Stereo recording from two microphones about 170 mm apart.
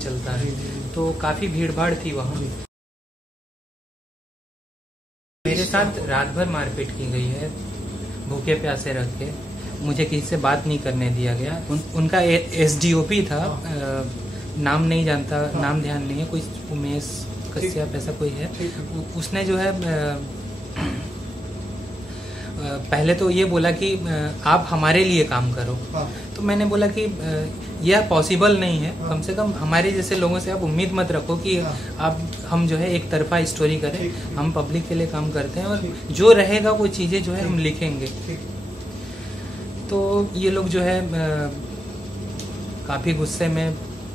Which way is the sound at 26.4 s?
Centre (ahead or behind).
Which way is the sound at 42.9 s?
Centre (ahead or behind).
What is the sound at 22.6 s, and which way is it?
A man's voice, centre (ahead or behind).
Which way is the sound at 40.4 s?
Centre (ahead or behind).